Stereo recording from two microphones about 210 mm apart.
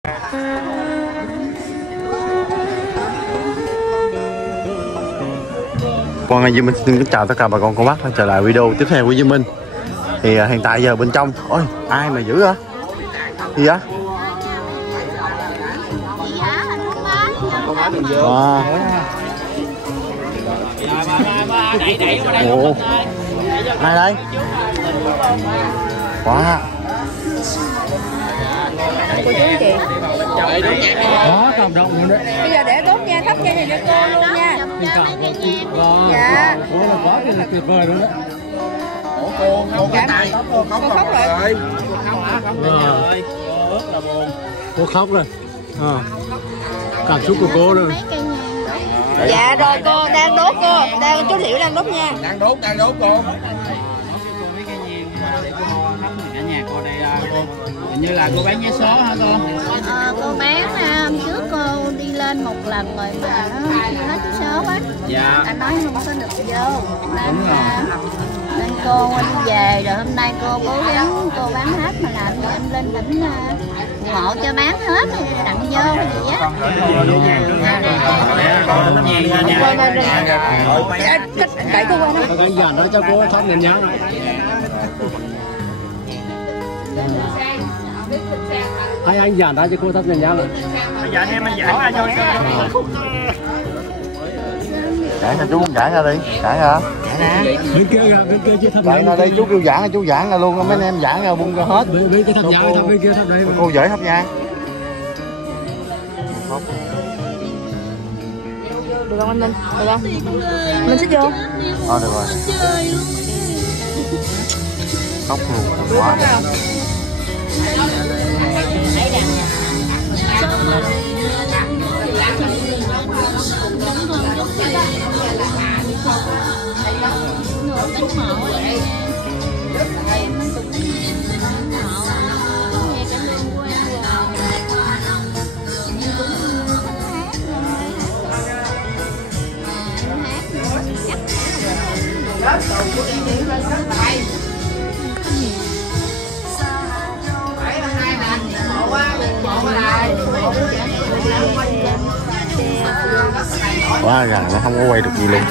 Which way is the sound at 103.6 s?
15° right (ahead or behind).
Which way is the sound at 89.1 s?
25° left (ahead or behind).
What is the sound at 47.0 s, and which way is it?
Speech, 25° left (ahead or behind).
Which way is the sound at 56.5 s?
45° left (ahead or behind).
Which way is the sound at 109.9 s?
30° right (ahead or behind).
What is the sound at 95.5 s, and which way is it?
Speech, 5° right (ahead or behind).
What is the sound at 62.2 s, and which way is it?
Music, 20° right (ahead or behind).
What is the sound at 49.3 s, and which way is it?
Speech, 35° right (ahead or behind).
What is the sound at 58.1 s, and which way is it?
Speech, 45° left (ahead or behind).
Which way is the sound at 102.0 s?
30° left (ahead or behind).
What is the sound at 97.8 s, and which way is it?
Speech, 40° left (ahead or behind).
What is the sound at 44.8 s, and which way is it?
Speech, 25° left (ahead or behind).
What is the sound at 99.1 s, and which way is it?
A man's voice, 15° right (ahead or behind).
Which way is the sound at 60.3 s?
20° right (ahead or behind).